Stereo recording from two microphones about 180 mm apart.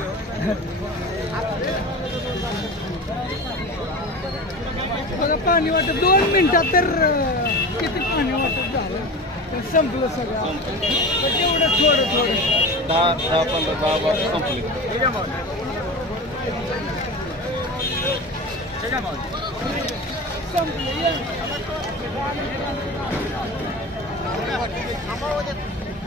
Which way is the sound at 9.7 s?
45° left (ahead or behind).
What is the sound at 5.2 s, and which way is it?
Speech, 55° left (ahead or behind).